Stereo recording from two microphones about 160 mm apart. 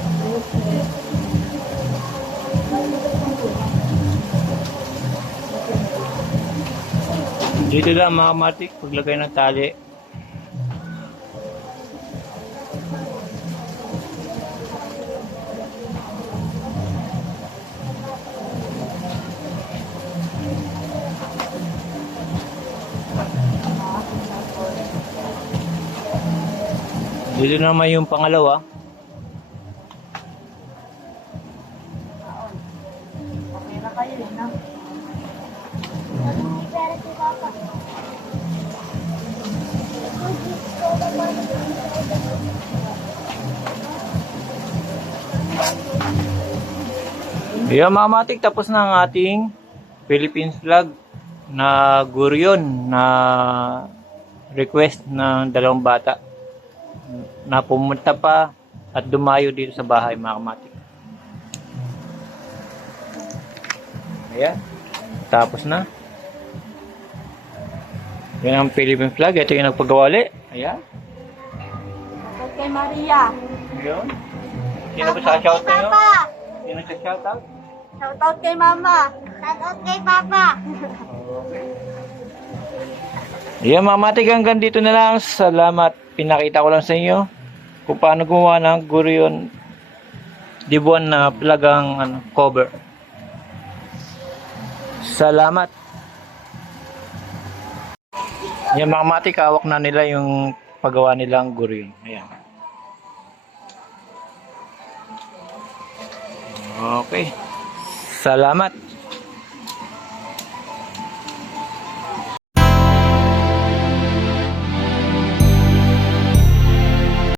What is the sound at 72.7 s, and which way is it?
A woman's voice, 15° left (ahead or behind).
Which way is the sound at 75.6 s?
10° left (ahead or behind).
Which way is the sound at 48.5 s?
15° left (ahead or behind).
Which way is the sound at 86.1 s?
Centre (ahead or behind).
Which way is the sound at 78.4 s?
20° left (ahead or behind).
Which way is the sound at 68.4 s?
20° left (ahead or behind).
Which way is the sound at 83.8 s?
40° right (ahead or behind).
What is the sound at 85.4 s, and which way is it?
Speech, 35° right (ahead or behind).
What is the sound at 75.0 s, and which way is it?
A man's voice, centre (ahead or behind).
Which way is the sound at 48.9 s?
Centre (ahead or behind).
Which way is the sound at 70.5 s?
20° left (ahead or behind).